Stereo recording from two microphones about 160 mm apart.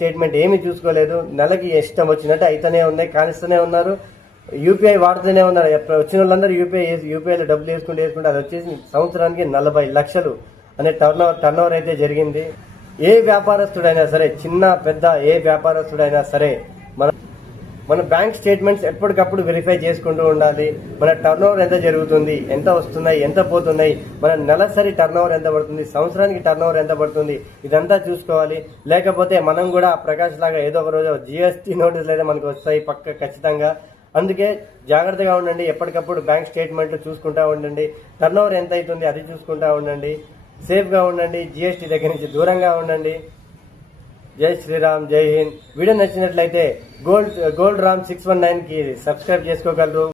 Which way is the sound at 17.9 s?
15° right (ahead or behind).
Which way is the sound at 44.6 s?
15° right (ahead or behind).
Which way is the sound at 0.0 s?
15° right (ahead or behind).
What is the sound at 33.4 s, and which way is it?
A man's voice, 15° right (ahead or behind).